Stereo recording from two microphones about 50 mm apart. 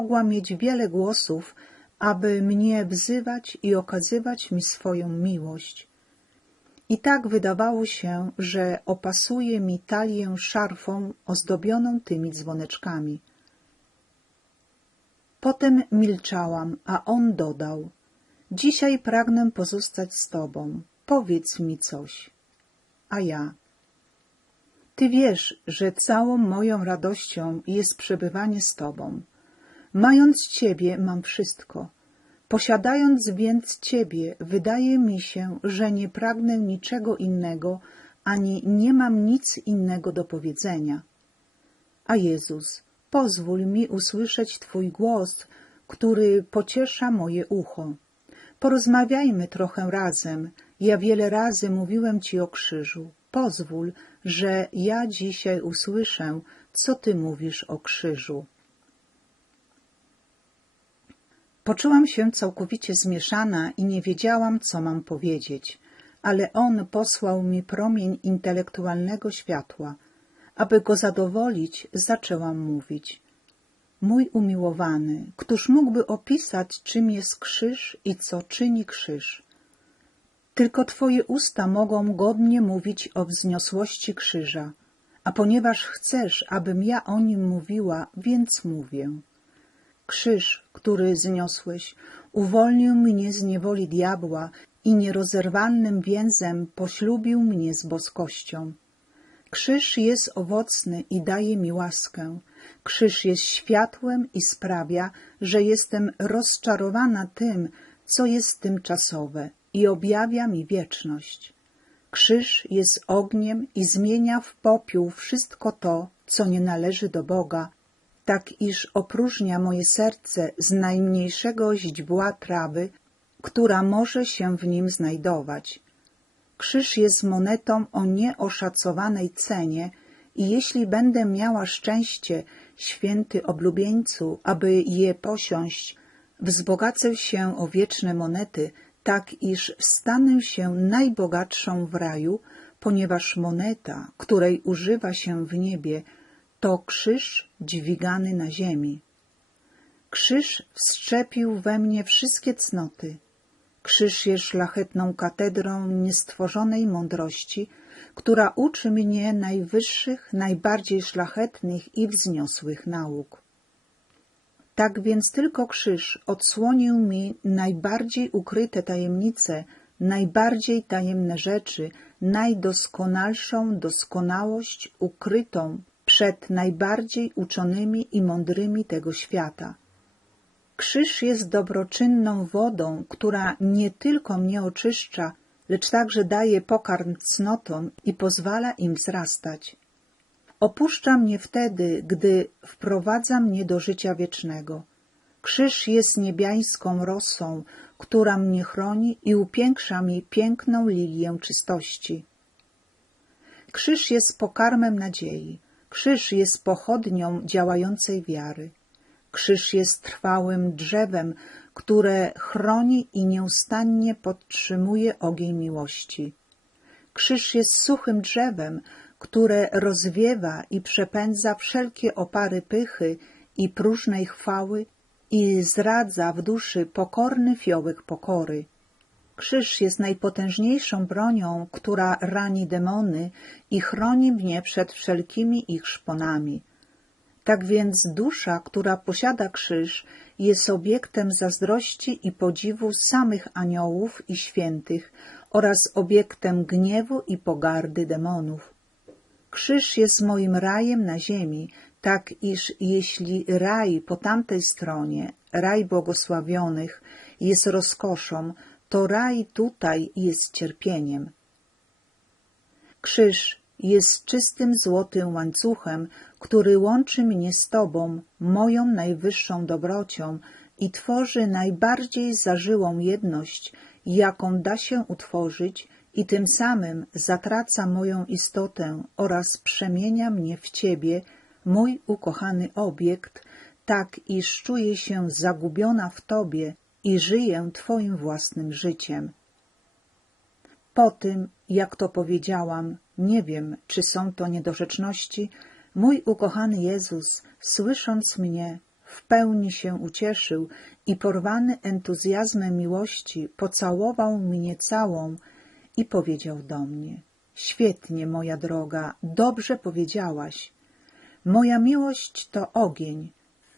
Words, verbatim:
mogła mieć wiele głosów, aby mnie wzywać i okazywać mi swoją miłość. I tak wydawało się, że opasuje mi talię szarfą ozdobioną tymi dzwoneczkami. Potem milczałam, a on dodał: dzisiaj pragnę pozostać z tobą, powiedz mi coś. A ja: ty wiesz, że całą moją radością jest przebywanie z tobą. Mając ciebie, mam wszystko. Posiadając więc ciebie, wydaje mi się, że nie pragnę niczego innego, ani nie mam nic innego do powiedzenia. A Jezus, pozwól mi usłyszeć twój głos, który pociesza moje ucho. Porozmawiajmy trochę razem. Ja wiele razy mówiłem ci o krzyżu. Pozwól, że ja dzisiaj usłyszę, co ty mówisz o krzyżu. Poczułam się całkowicie zmieszana i nie wiedziałam, co mam powiedzieć, ale on posłał mi promień intelektualnego światła. Aby go zadowolić, zaczęłam mówić. Mój umiłowany, któż mógłby opisać, czym jest krzyż i co czyni krzyż? Tylko twoje usta mogą godnie mówić o wzniosłości krzyża, a ponieważ chcesz, abym ja o nim mówiła, więc mówię. Krzyż, który zniosłeś, uwolnił mnie z niewoli diabła i nierozerwalnym więzem poślubił mnie z boskością. Krzyż jest owocny i daje mi łaskę. Krzyż jest światłem i sprawia, że jestem rozczarowana tym, co jest tymczasowe i objawia mi wieczność. Krzyż jest ogniem i zmienia w popiół wszystko to, co nie należy do Boga, tak iż opróżnia moje serce z najmniejszego źdźbła trawy, która może się w nim znajdować. Krzyż jest monetą o nieoszacowanej cenie i jeśli będę miała szczęście, święty oblubieńcu, aby je posiąść, wzbogacę się o wieczne monety, tak iż stanę się najbogatszą w raju, ponieważ moneta, której używa się w niebie, to krzyż dźwigany na ziemi. Krzyż wszczepił we mnie wszystkie cnoty. Krzyż jest szlachetną katedrą niestworzonej mądrości, która uczy mnie najwyższych, najbardziej szlachetnych i wzniosłych nauk. Tak więc tylko krzyż odsłonił mi najbardziej ukryte tajemnice, najbardziej tajemne rzeczy, najdoskonalszą doskonałość ukrytą przed najbardziej uczonymi i mądrymi tego świata. Krzyż jest dobroczynną wodą, która nie tylko mnie oczyszcza, lecz także daje pokarm cnotom i pozwala im wzrastać. Opuszcza mnie wtedy, gdy wprowadza mnie do życia wiecznego. Krzyż jest niebiańską rosą, która mnie chroni i upiększa mi piękną lilię czystości. Krzyż jest pokarmem nadziei. Krzyż jest pochodnią działającej wiary. Krzyż jest trwałym drzewem, które chroni i nieustannie podtrzymuje ogień miłości. Krzyż jest suchym drzewem, które rozwiewa i przepędza wszelkie opary pychy i próżnej chwały i zradza w duszy pokorny fiołek pokory. Krzyż jest najpotężniejszą bronią, która rani demony i chroni mnie przed wszelkimi ich szponami. Tak więc dusza, która posiada krzyż, jest obiektem zazdrości i podziwu samych aniołów i świętych oraz obiektem gniewu i pogardy demonów. Krzyż jest moim rajem na ziemi, tak iż jeśli raj po tamtej stronie, raj błogosławionych, jest rozkoszą, to raj tutaj jest cierpieniem. Krzyż jest czystym złotym łańcuchem, który łączy mnie z Tobą, moją najwyższą dobrocią i tworzy najbardziej zażyłą jedność, jaką da się utworzyć, i tym samym zatraca moją istotę oraz przemienia mnie w Ciebie, mój ukochany obiekt, tak iż czuję się zagubiona w Tobie i żyję Twoim własnym życiem. Po tym, jak to powiedziałam, nie wiem, czy są to niedorzeczności, mój ukochany Jezus, słysząc mnie, w pełni się ucieszył i porwany entuzjazmem miłości pocałował mnie całą i powiedział do mnie: świetnie, moja droga, dobrze powiedziałaś. Moja miłość to ogień.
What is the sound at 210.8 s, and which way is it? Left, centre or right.
Speech, left.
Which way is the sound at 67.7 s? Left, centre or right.
Left.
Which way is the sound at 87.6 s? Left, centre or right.
Left.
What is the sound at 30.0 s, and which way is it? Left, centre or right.
A woman's voice, left.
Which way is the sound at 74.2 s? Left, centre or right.
Centre.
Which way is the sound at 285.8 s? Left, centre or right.
Left.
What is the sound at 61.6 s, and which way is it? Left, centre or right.
Speech, left.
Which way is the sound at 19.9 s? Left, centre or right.
Left.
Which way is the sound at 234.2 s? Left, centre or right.
Left.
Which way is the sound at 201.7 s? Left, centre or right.
Left.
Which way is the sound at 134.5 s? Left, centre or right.
Left.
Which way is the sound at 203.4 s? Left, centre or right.
Left.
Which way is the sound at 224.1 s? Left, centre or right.
Left.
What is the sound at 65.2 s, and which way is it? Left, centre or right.
Speech, left.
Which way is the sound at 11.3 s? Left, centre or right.
Left.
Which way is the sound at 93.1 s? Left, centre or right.
Left.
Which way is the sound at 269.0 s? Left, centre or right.
Left.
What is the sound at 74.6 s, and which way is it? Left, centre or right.
Speech, left.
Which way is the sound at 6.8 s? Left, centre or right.
Left.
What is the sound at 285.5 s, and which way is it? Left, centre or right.
Speech, centre.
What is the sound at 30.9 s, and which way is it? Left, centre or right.
Speech, centre.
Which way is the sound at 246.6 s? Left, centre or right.
Left.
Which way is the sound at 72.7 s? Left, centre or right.
Left.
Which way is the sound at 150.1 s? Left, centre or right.
Left.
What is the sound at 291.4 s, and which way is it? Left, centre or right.
Speech, left.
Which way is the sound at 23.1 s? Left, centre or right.
Left.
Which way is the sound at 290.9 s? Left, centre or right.
Left.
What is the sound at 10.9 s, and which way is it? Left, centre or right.
Speech, centre.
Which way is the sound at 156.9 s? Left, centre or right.
Left.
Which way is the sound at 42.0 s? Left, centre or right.
Left.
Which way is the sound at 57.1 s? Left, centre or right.
Centre.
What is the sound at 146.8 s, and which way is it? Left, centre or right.
Speech, left.